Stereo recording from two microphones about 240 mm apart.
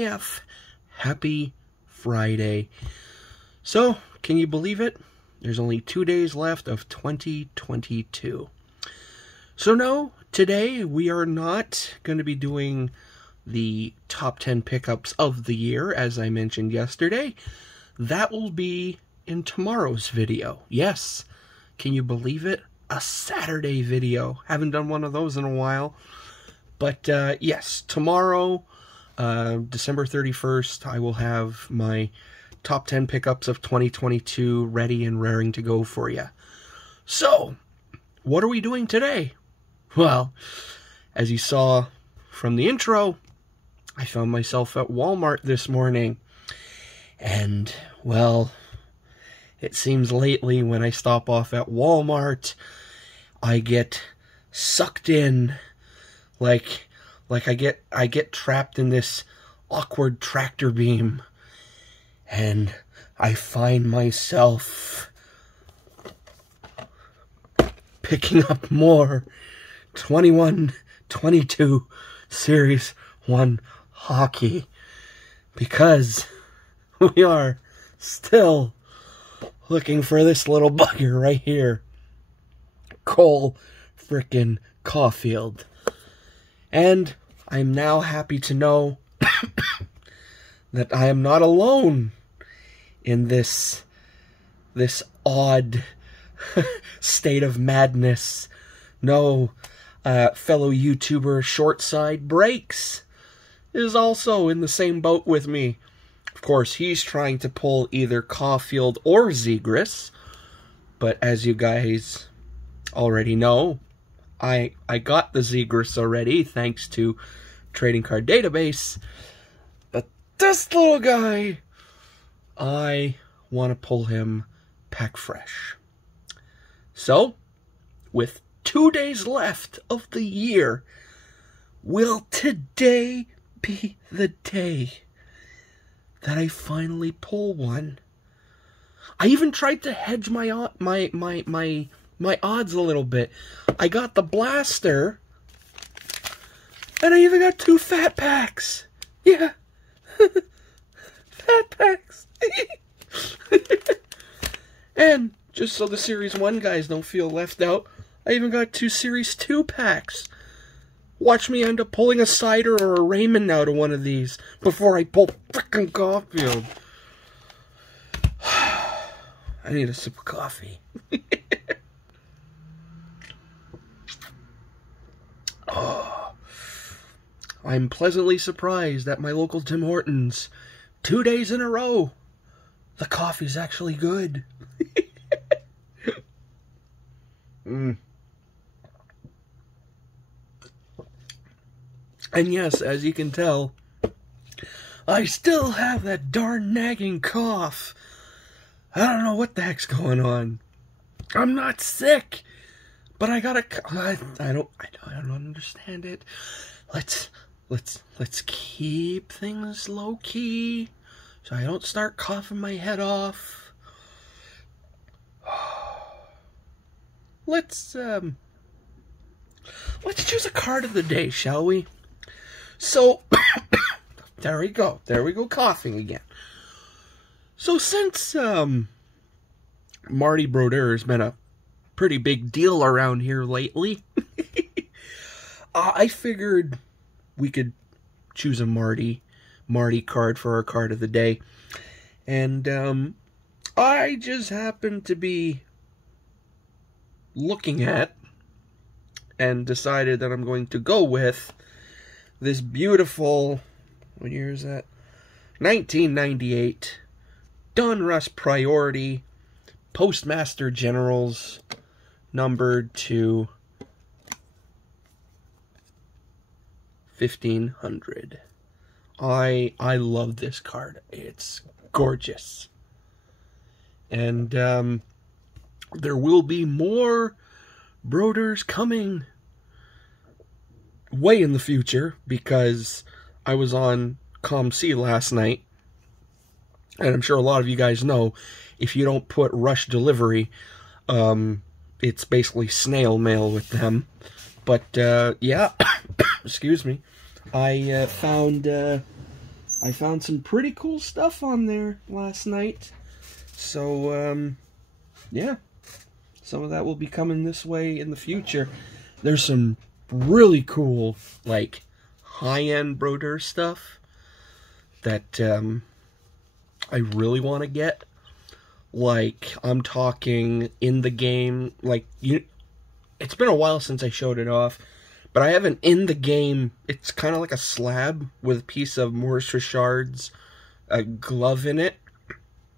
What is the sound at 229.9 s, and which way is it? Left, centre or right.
Speech, centre.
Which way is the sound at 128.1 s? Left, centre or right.
Centre.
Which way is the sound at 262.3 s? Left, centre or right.
Centre.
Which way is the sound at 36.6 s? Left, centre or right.
Centre.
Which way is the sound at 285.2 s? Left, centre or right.
Centre.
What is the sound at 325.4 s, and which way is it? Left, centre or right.
Speech, centre.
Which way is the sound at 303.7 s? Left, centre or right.
Centre.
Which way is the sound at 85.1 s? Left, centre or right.
Centre.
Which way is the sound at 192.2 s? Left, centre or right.
Centre.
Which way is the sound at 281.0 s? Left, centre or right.
Centre.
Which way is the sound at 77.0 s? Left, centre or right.
Centre.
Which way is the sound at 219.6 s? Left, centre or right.
Centre.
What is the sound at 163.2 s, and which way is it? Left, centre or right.
Speech, centre.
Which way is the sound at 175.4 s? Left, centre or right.
Centre.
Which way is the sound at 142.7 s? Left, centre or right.
Centre.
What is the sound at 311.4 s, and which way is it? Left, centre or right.
Speech, centre.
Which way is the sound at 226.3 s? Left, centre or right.
Centre.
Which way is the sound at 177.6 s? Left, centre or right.
Centre.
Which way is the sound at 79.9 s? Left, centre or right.
Centre.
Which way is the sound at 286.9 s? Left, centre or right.
Centre.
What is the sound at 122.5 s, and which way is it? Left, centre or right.
Speech, centre.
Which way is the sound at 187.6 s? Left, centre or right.
Centre.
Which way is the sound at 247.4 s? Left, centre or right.
Centre.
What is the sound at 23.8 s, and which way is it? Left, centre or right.
Speech, centre.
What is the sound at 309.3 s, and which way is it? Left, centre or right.
Speech, right.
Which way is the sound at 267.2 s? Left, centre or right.
Centre.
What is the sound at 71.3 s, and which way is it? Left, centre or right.
Speech, centre.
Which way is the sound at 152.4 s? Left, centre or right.
Centre.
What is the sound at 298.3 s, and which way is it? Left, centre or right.
Speech, right.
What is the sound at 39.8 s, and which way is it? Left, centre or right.
Speech, centre.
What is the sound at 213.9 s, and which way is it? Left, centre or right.
Owl, centre.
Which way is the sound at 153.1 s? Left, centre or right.
Centre.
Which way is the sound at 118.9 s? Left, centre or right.
Centre.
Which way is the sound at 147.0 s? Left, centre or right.
Centre.